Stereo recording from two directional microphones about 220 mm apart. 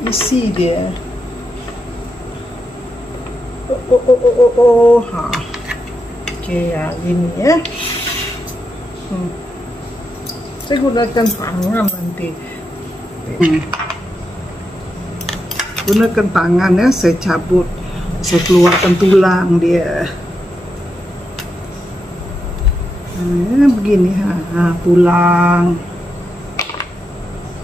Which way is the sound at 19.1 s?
Centre (ahead or behind).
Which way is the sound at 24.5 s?
5° right (ahead or behind).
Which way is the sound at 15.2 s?
Centre (ahead or behind).